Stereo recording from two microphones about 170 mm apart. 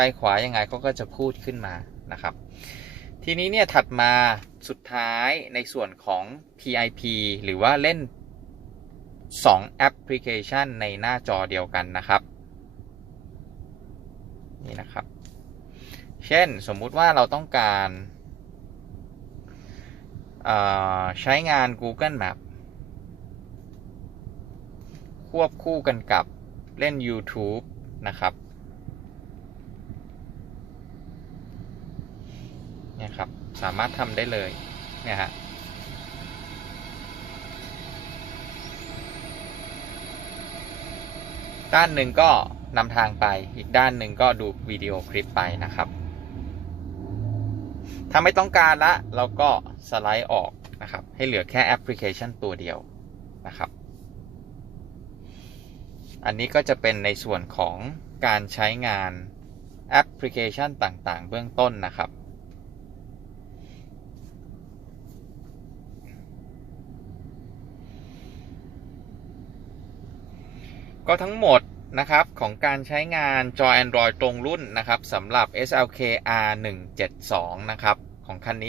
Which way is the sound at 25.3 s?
5° right (ahead or behind).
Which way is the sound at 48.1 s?
10° right (ahead or behind).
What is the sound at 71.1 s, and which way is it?
Speech, 5° right (ahead or behind).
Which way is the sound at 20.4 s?
5° right (ahead or behind).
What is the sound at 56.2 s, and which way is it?
A man's voice, 5° right (ahead or behind).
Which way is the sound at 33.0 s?
10° right (ahead or behind).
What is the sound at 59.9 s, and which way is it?
Speech, 5° right (ahead or behind).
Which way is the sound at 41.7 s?
10° right (ahead or behind).